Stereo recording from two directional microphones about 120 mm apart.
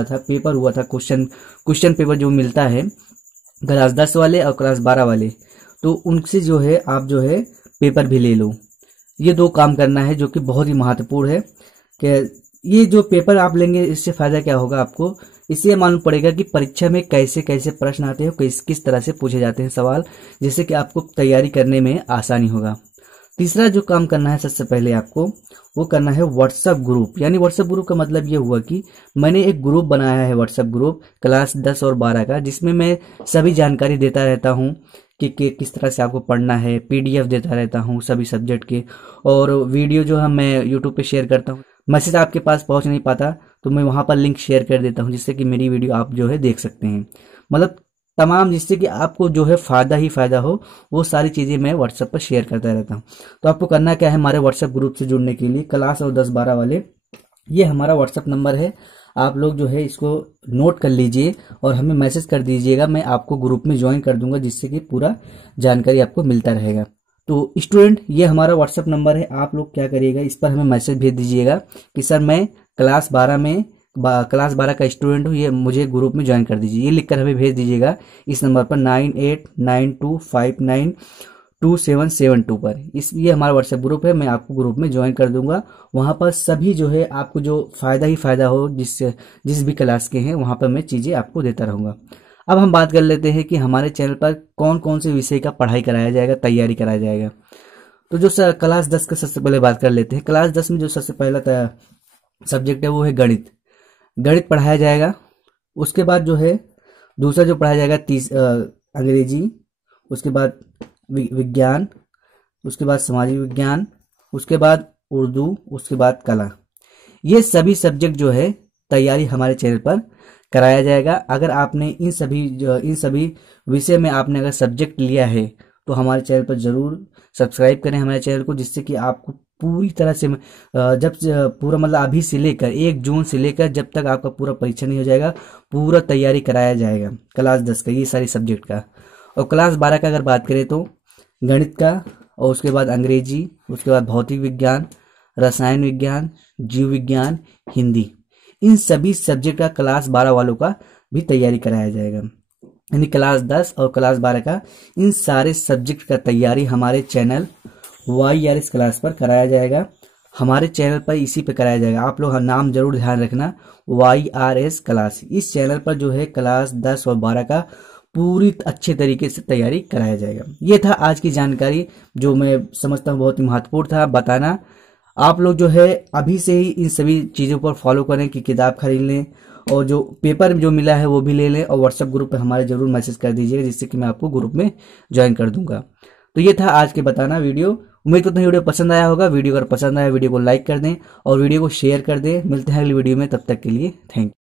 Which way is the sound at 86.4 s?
40° left (ahead or behind).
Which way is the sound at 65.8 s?
35° left (ahead or behind).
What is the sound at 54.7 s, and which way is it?
Speech, 35° left (ahead or behind).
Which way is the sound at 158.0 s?
45° left (ahead or behind).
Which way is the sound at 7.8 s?
15° left (ahead or behind).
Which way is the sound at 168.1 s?
35° left (ahead or behind).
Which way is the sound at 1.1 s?
15° left (ahead or behind).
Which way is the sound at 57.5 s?
55° left (ahead or behind).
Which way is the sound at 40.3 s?
10° left (ahead or behind).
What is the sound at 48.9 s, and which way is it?
Speech, 15° left (ahead or behind).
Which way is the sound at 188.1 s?
20° left (ahead or behind).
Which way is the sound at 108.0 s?
35° left (ahead or behind).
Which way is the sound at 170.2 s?
30° left (ahead or behind).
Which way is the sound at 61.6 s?
50° left (ahead or behind).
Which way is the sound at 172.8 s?
40° left (ahead or behind).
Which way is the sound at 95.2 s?
15° left (ahead or behind).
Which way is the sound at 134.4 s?
30° left (ahead or behind).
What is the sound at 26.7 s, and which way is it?
Speech, 15° left (ahead or behind).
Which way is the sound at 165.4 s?
35° left (ahead or behind).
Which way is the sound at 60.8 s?
35° left (ahead or behind).